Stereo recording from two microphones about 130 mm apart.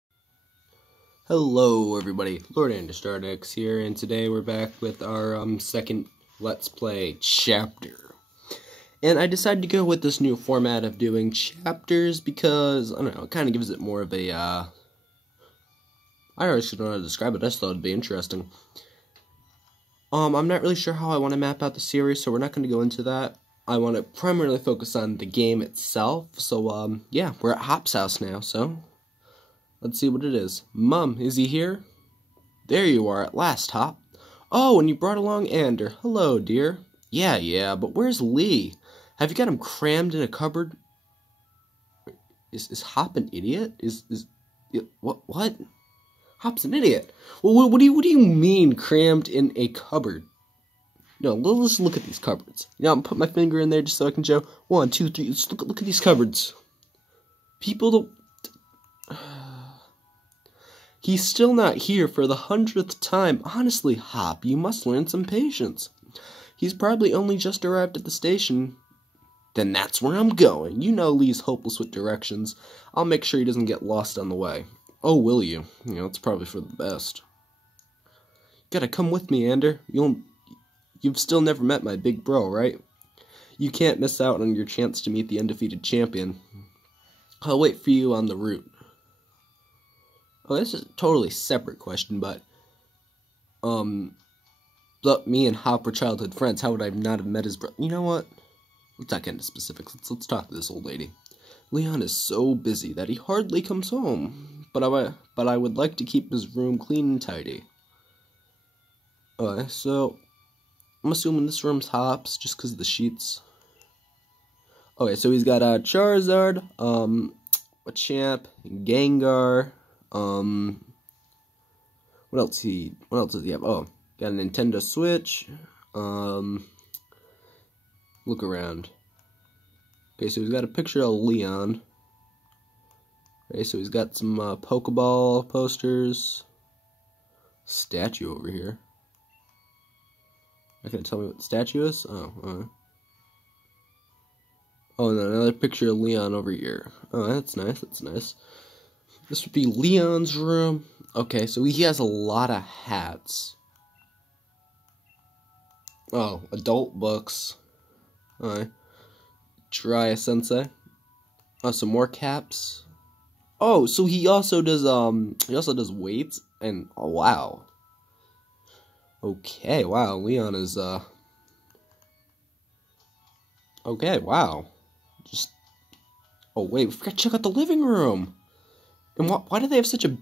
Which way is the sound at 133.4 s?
10° left (ahead or behind).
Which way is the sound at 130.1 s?
10° left (ahead or behind).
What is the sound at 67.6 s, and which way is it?
Speech, centre (ahead or behind).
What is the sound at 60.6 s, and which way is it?
Speech, centre (ahead or behind).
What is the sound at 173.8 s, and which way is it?
Speech, 5° left (ahead or behind).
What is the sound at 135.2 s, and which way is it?
Speech, 10° left (ahead or behind).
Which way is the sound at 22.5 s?
Centre (ahead or behind).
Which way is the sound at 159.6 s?
5° left (ahead or behind).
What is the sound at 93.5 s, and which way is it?
Speech, 5° left (ahead or behind).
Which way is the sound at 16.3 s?
5° left (ahead or behind).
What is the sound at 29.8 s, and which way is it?
Speech, centre (ahead or behind).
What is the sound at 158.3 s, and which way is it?
Music, centre (ahead or behind).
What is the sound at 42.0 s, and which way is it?
Speech, centre (ahead or behind).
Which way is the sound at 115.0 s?
10° left (ahead or behind).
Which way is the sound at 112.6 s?
5° left (ahead or behind).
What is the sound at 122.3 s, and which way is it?
Speech, 20° left (ahead or behind).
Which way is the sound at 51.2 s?
5° right (ahead or behind).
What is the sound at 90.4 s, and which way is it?
Speech, centre (ahead or behind).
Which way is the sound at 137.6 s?
20° left (ahead or behind).